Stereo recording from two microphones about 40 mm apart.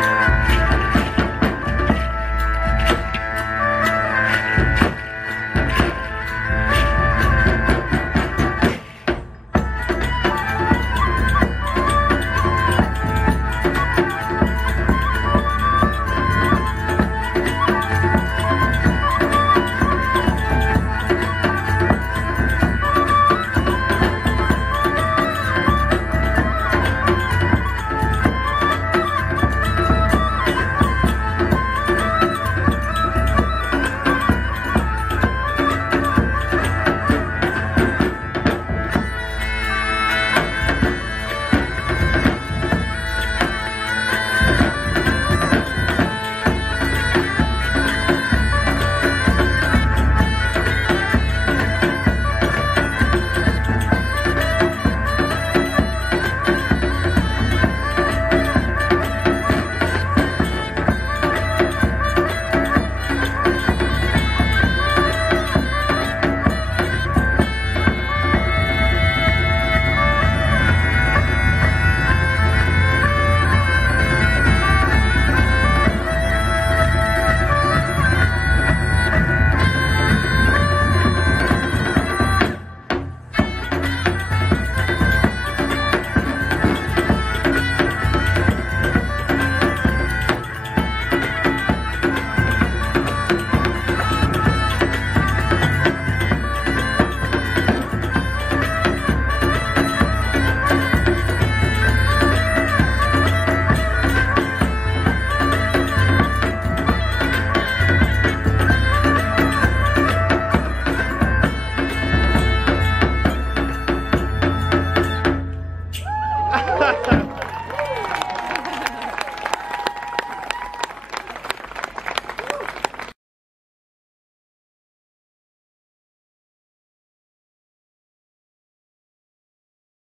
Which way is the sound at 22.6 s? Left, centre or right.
Left.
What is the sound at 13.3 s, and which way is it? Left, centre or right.
Music, centre.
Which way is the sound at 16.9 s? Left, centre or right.
Centre.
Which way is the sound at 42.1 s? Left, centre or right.
Left.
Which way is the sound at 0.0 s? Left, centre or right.
Centre.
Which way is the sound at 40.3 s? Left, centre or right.
Left.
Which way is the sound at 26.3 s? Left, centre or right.
Centre.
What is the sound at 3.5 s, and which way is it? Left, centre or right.
Music, left.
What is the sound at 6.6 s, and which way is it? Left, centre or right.
Music, left.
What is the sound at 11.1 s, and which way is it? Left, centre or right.
Music, left.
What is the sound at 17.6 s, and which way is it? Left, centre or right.
Music, left.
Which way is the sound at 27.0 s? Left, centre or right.
Left.